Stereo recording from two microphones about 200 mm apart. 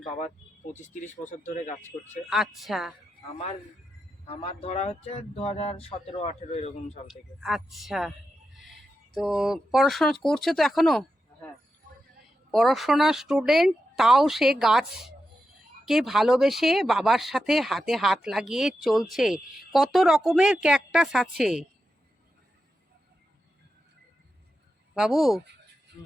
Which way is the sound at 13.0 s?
Centre (ahead or behind).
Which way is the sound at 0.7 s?
35° left (ahead or behind).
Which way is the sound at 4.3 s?
30° left (ahead or behind).